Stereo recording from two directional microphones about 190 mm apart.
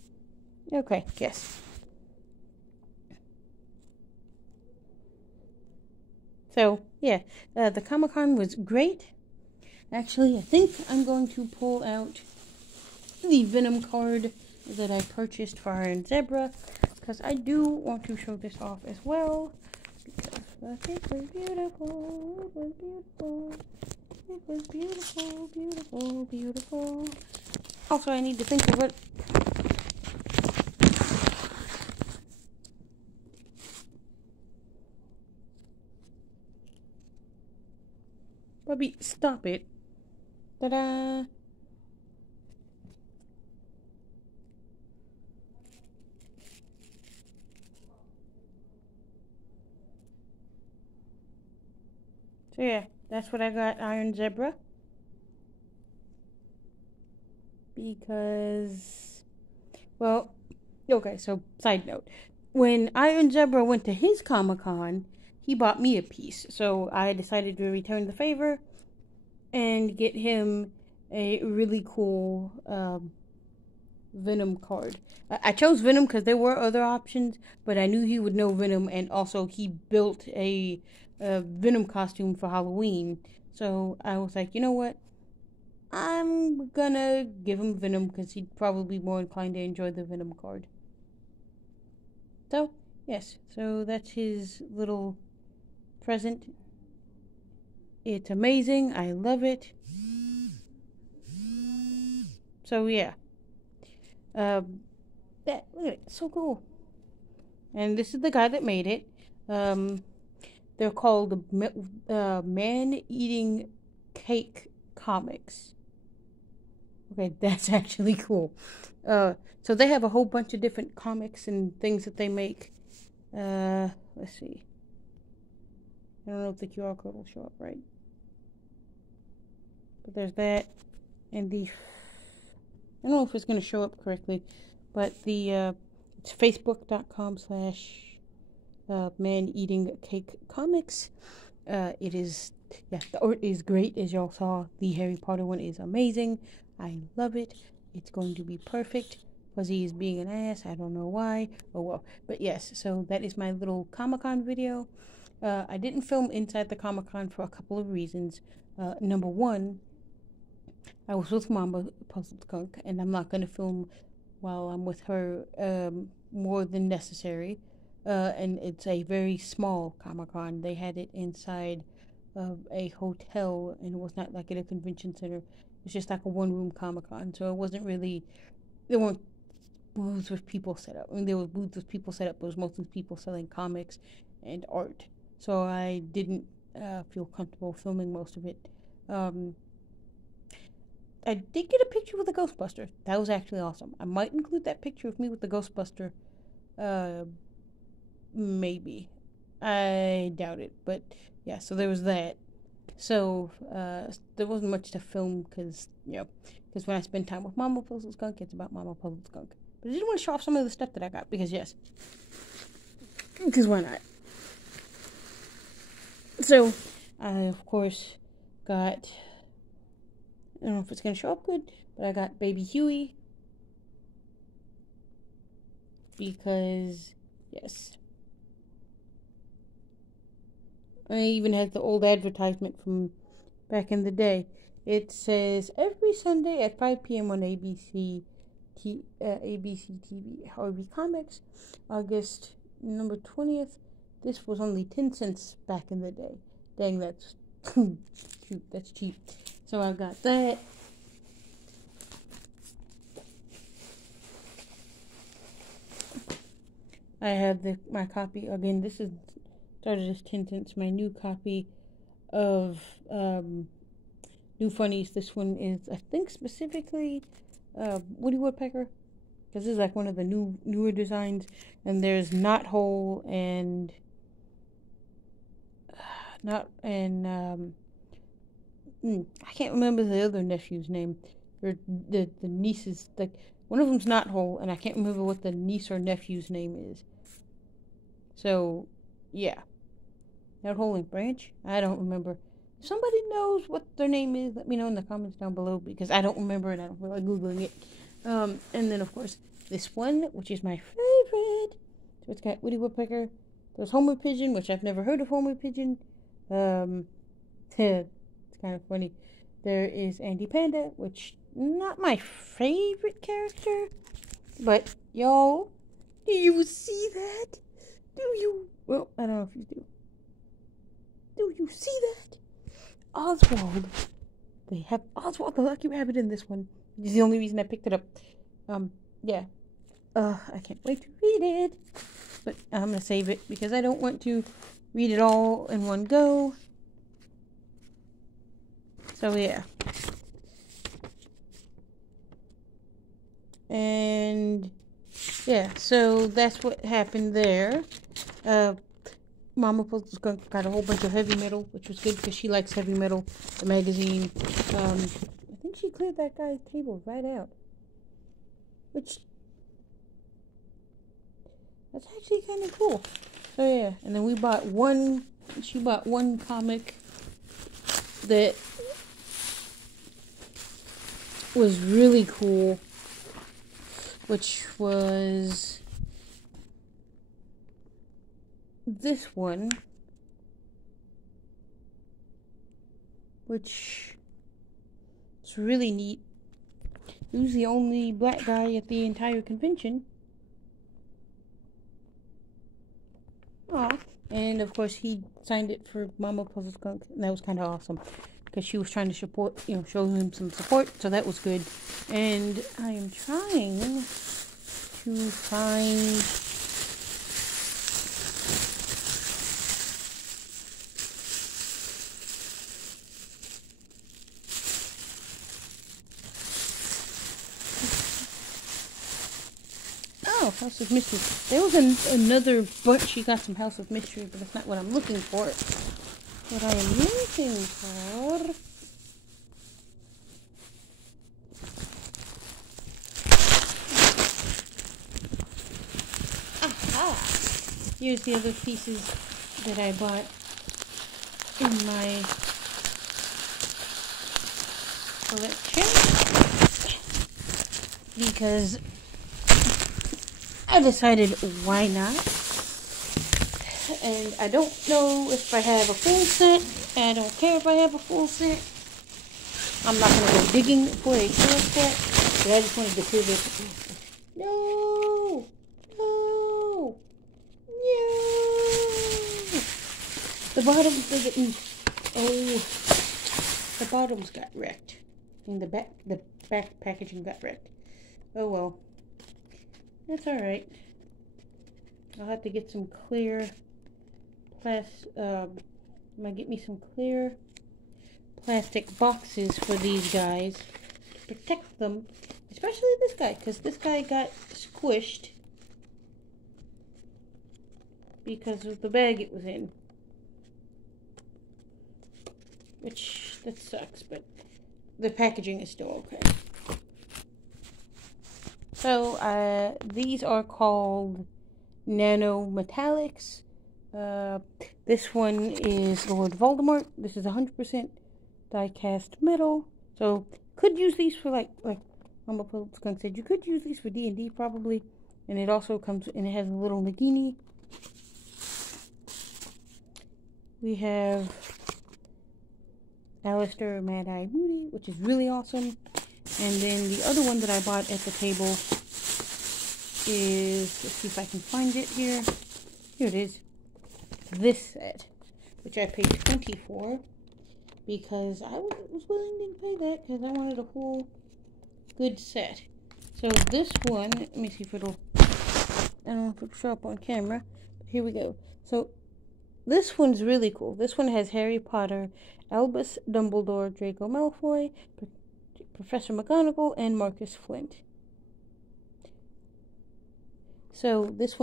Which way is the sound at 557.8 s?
15° left (ahead or behind).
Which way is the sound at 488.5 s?
35° right (ahead or behind).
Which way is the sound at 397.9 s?
10° right (ahead or behind).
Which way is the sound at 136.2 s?
35° right (ahead or behind).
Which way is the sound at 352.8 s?
15° right (ahead or behind).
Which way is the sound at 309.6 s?
15° left (ahead or behind).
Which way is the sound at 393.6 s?
40° right (ahead or behind).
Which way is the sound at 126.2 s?
15° left (ahead or behind).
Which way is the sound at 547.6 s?
30° right (ahead or behind).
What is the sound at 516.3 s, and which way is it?
A woman's voice, 10° left (ahead or behind).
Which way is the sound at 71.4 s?
15° left (ahead or behind).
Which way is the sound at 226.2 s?
25° left (ahead or behind).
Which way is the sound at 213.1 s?
15° left (ahead or behind).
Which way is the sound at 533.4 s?
10° left (ahead or behind).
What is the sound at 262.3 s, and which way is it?
A woman's voice, 35° left (ahead or behind).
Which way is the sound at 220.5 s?
20° left (ahead or behind).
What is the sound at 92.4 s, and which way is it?
A woman's voice, centre (ahead or behind).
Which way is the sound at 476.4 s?
45° right (ahead or behind).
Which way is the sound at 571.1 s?
20° left (ahead or behind).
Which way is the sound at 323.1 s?
20° right (ahead or behind).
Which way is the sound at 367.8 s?
35° right (ahead or behind).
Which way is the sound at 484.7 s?
35° right (ahead or behind).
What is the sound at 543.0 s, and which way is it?
A woman's voice, 10° left (ahead or behind).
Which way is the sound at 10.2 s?
35° right (ahead or behind).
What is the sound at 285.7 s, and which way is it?
A woman's voice, 5° left (ahead or behind).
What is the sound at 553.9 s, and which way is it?
Speech, 15° right (ahead or behind).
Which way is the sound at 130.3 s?
5° right (ahead or behind).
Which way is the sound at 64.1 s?
20° left (ahead or behind).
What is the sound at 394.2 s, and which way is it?
Speech, 20° right (ahead or behind).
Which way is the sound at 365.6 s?
30° right (ahead or behind).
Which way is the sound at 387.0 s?
40° right (ahead or behind).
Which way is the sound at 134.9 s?
5° left (ahead or behind).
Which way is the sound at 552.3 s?
30° right (ahead or behind).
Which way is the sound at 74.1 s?
20° left (ahead or behind).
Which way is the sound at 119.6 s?
Centre (ahead or behind).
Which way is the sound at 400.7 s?
Centre (ahead or behind).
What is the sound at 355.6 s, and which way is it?
Speech, 15° right (ahead or behind).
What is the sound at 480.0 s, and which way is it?
Speech, 45° right (ahead or behind).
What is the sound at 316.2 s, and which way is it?
Speech, 15° left (ahead or behind).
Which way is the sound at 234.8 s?
20° right (ahead or behind).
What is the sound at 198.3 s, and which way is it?
Speech, 5° left (ahead or behind).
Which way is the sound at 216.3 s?
10° left (ahead or behind).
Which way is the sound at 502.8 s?
50° right (ahead or behind).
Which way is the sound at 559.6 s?
10° left (ahead or behind).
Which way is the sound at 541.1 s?
10° left (ahead or behind).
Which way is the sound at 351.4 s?
30° right (ahead or behind).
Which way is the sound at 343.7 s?
25° right (ahead or behind).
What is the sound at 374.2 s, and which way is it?
Speech, 20° right (ahead or behind).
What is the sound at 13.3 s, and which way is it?
Speech, 30° right (ahead or behind).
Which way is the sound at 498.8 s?
40° right (ahead or behind).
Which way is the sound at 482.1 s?
40° right (ahead or behind).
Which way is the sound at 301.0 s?
20° left (ahead or behind).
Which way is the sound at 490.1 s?
45° right (ahead or behind).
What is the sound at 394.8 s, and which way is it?
A woman's voice, 10° left (ahead or behind).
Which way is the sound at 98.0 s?
5° left (ahead or behind).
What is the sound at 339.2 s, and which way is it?
Speech, 5° right (ahead or behind).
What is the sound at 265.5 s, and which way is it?
A woman's voice, 10° left (ahead or behind).